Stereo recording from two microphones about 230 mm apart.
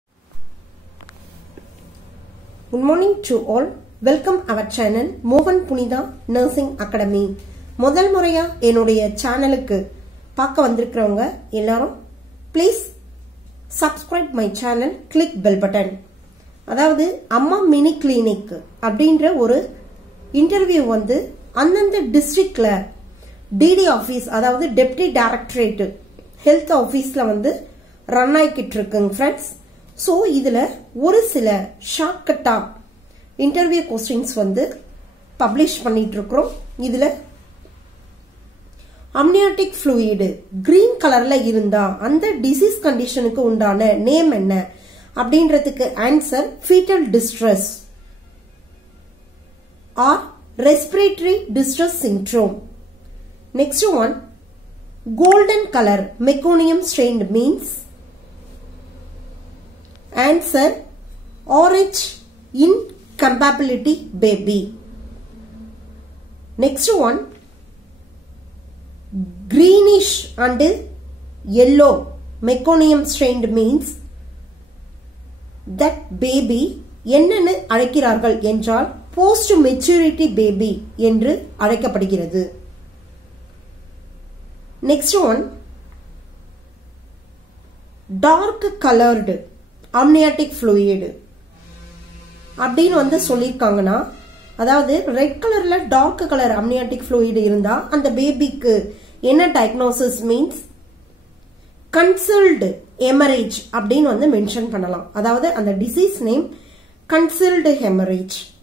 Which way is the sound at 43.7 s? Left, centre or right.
Centre.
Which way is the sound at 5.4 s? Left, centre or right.
Centre.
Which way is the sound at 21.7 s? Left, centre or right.
Centre.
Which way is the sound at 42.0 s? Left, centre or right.
Centre.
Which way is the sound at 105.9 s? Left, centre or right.
Centre.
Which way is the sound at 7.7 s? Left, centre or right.
Centre.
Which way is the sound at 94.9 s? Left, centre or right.
Right.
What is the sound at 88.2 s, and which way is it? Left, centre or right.
A woman's voice, centre.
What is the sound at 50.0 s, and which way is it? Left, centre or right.
A woman's voice, centre.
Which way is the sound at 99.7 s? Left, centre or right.
Centre.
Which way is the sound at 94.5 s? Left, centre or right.
Centre.